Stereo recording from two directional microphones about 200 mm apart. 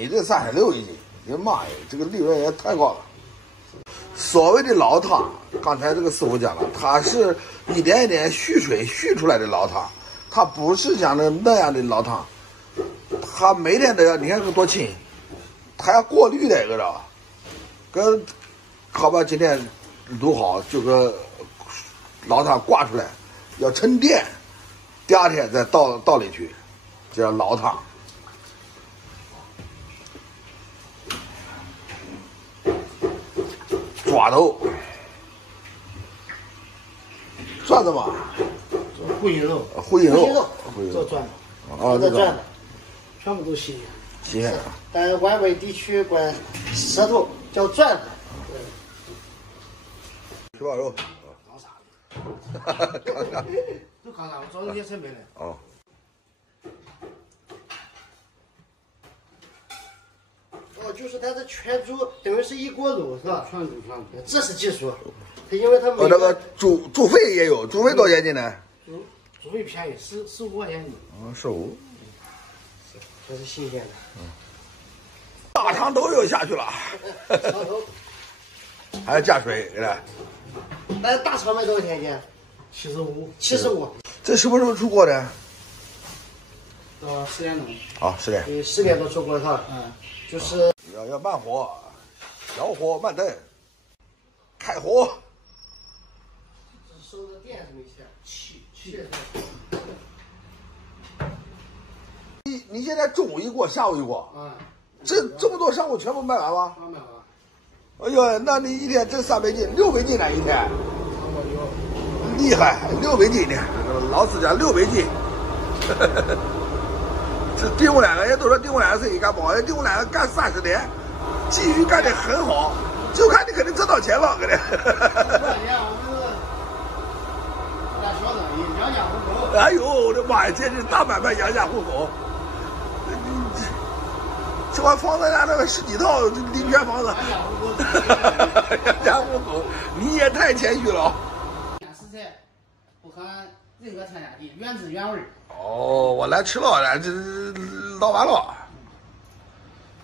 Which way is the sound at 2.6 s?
20° left (ahead or behind).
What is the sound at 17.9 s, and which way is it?
Speech, 15° left (ahead or behind).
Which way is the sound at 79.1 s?
5° left (ahead or behind).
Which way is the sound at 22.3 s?
10° left (ahead or behind).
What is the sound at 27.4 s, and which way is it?
Speech, 15° left (ahead or behind).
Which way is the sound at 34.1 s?
10° left (ahead or behind).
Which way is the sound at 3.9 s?
15° left (ahead or behind).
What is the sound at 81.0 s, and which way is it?
Speech, 55° left (ahead or behind).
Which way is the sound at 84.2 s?
15° left (ahead or behind).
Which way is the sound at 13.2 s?
15° left (ahead or behind).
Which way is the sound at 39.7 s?
15° left (ahead or behind).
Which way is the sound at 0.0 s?
20° left (ahead or behind).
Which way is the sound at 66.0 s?
25° left (ahead or behind).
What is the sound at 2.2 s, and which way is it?
Speech, 5° left (ahead or behind).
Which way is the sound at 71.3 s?
10° left (ahead or behind).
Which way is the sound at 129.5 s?
10° left (ahead or behind).